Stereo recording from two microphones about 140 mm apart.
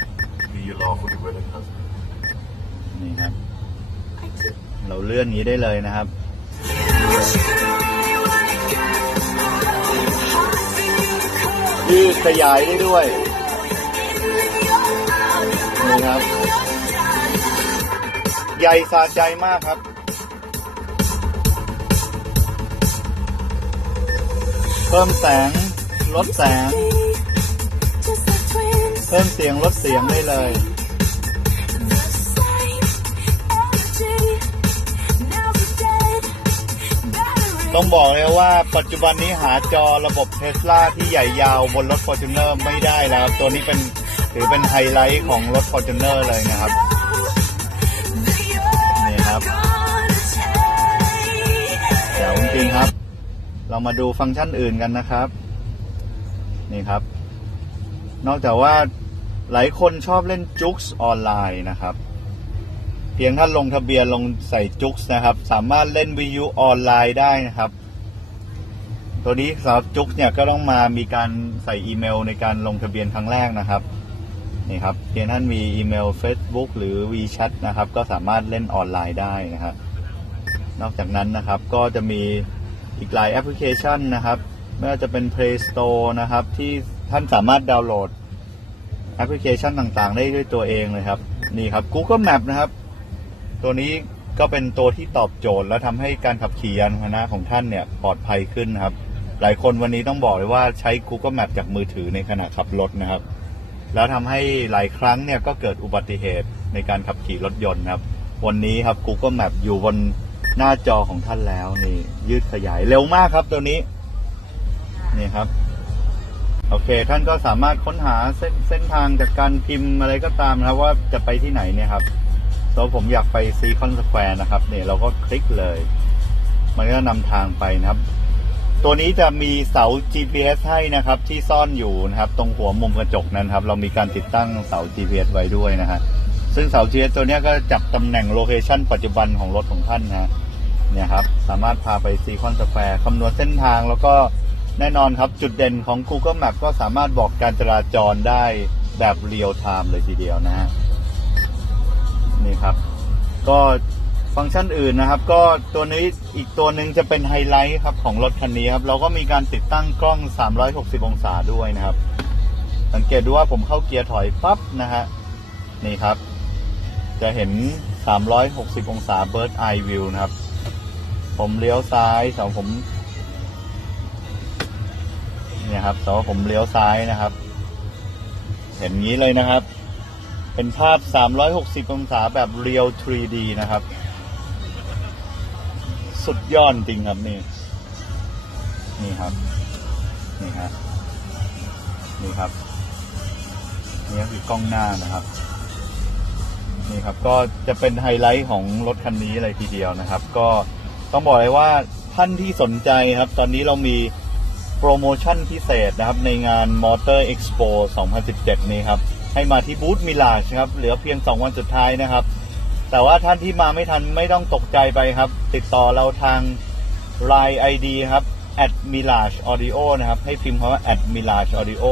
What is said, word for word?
มีรอคุณอยู่เลยครับนี่ครับเราเลื่อนนี้ได้เลยนะครับยืดขยายได้ด้วยนี่ครับใหญ่สะใจมากครับเพิ่มแสงลดแสงเพิ่มเสียงลดเสียงได้เลยต้องบอกเลยว่าปัจจุบันนี้หาจอระบบ Tesla ที่ใหญ่ยาวบนรถ Fortuner ไม่ได้แล้วตัวนี้เป็นถือเป็นไฮไลท์ของรถ Fortuner เลยนะครับนี่ครับเดี๋ยวจริงๆครับเรามาดูฟังก์ชันอื่นกันนะครับนี่ครับนอกจากว่าหลายคนชอบเล่นจุ๊กส์ออนไลน์นะครับเพียงท่านลงทะเบียนลงใส่จุ๊กส์นะครับสามารถเล่นวิทยุออนไลน์ได้นะครับตัวนี้สำหรับจุ๊กส์เนี่ยก็ต้องมามีการใส่อีเมลในการลงทะเบียนครั้งแรกนะครับนี่ครับเพียงท่านมีอีเมล Facebook หรือ WeChat นะครับก็สามารถเล่นออนไลน์ได้นะครับนอกจากนั้นนะครับก็จะมีอีกหลายแอปพลิเคชันนะครับไม่ว่าจะเป็น Play Store นะครับที่ท่านสามารถดาวน์โหลดแอปพลิเคชันต่างๆได้ด้วยตัวเองเลยครับนี่ครับ Google Map นะครับตัวนี้ก็เป็นตัวที่ตอบโจทย์และทำให้การขับขี่ยานพาหนะของท่านเนี่ยปลอดภัยขึ้นนะครับหลายคนวันนี้ต้องบอกเลยว่าใช้ Google Map จากมือถือในขณะขับรถนะครับแล้วทำให้หลายครั้งเนี่ยก็เกิดอุบัติเหตุในการขับขี่รถยนต์ครับวันนี้ครับ Google Map อยู่บนหน้าจอของท่านแล้วนี่ยืดขยายเร็วมากครับตัวนี้นี่ครับโอเคท่านก็สามารถค้นหาเส้นเส้นทางจากการพิมพ์อะไรก็ตามนะครับว่าจะไปที่ไหนเนี่ยครับตัวผมอยากไปซีคอนสแควร์นะครับเนี่ยเราก็คลิกเลยมันก็นำทางไปนะครับตัวนี้จะมีเสา จี พี เอส ให้นะครับที่ซ่อนอยู่นะครับตรงหัวมุมกระจกนั้นครับเรามีการติดตั้งเสา จี พี เอส ไว้ด้วยนะฮะซึ่งเสา จี พี เอส ตัวนี้ก็จับตำแหน่งโลเคชั่นปัจจุบันของรถของท่านนะเนี่ยครับสามารถพาไปซีคอนสแควร์คำนวณเส้นทางแล้วก็แน่นอนครับจุดเด่นของ Google Map ก็สามารถบอกการจราจรได้แบบเรียลไทม์เลยทีเดียวนะฮะนี่ครับก็ฟังก์ชันอื่นนะครับก็ตัวนี้อีกตัวหนึ่งจะเป็นไฮไลท์ครับของรถคันนี้ครับเราก็มีการติดตั้งกล้องสามร้อยหกสิบองศาด้วยนะครับสังเกตดูว่าผมเข้าเกียร์ถอยปั๊บนะฮะนี่ครับจะเห็นสามร้อยหกสิบองศา Bird Eye View นะครับผมเลี้ยวซ้ายสองผมเนี่ยครับสองผมเลี้ยวซ้ายนะครับเห็นงี้เลยนะครับเป็นภาพสามร้อยหกสิบองศาแบบเรียล ทรี ดี นะครับสุดยอดจริงครับนี่นี่ครับนี่ครับนี่ครับนี่คือกล้องหน้านะครับนี่ครับก็จะเป็นไฮไลท์ของรถคันนี้เลยทีเดียวนะครับก็ต้องบอกเลยว่าท่านที่สนใจครับตอนนี้เรามีโปรโมชั่นพิเศษนะครับในงาน Motor Expo สองพันสิบเจ็ดนี้ครับให้มาที่บูธ Mirage ครับเหลือเพียงสองวันสุดท้ายนะครับแต่ว่าท่านที่มาไม่ทันไม่ต้องตกใจไปครับติดต่อเราทาง ไลน์ ไอ ดี ครับ แอท Mirage Audio นะครับให้พิมพ์คำว่า แอท Mirage Audio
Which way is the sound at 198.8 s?
60° right (ahead or behind).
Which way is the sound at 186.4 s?
45° right (ahead or behind).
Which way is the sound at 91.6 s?
45° right (ahead or behind).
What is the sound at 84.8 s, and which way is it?
Speech, 45° right (ahead or behind).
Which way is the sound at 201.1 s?
50° right (ahead or behind).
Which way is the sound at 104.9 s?
70° right (ahead or behind).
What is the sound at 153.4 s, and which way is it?
Speech, 25° right (ahead or behind).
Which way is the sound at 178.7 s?
40° right (ahead or behind).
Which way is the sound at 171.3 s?
40° right (ahead or behind).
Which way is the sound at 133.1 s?
5° right (ahead or behind).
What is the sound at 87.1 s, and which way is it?
Speech, 50° right (ahead or behind).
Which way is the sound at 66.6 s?
60° right (ahead or behind).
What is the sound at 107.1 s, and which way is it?
A man's voice, centre (ahead or behind).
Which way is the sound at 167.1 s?
40° right (ahead or behind).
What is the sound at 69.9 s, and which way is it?
A man's voice, 55° right (ahead or behind).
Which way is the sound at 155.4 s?
25° right (ahead or behind).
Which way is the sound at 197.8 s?
45° right (ahead or behind).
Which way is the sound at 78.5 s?
55° right (ahead or behind).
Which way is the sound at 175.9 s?
40° right (ahead or behind).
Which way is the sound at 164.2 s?
40° right (ahead or behind).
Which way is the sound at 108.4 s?
60° right (ahead or behind).